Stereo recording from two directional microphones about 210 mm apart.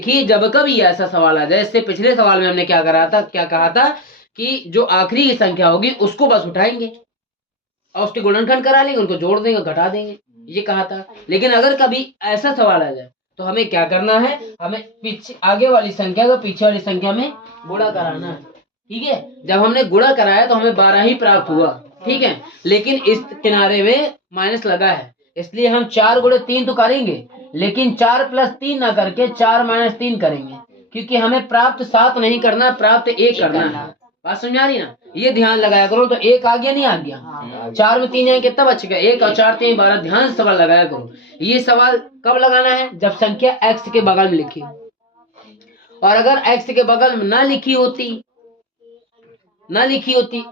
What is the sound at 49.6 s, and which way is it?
Speech, 45° left (ahead or behind).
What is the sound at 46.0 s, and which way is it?
Speech, 40° left (ahead or behind).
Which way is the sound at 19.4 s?
45° left (ahead or behind).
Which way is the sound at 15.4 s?
20° left (ahead or behind).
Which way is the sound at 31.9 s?
30° left (ahead or behind).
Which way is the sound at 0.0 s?
45° left (ahead or behind).